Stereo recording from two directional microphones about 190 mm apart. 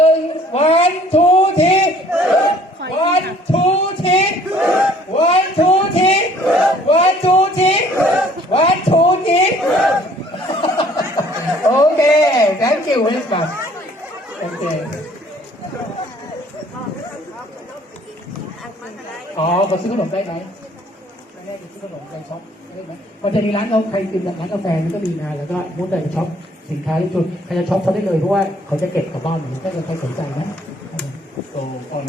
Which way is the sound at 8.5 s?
30° left (ahead or behind).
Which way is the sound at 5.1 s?
30° left (ahead or behind).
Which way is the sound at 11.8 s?
15° left (ahead or behind).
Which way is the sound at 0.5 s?
30° left (ahead or behind).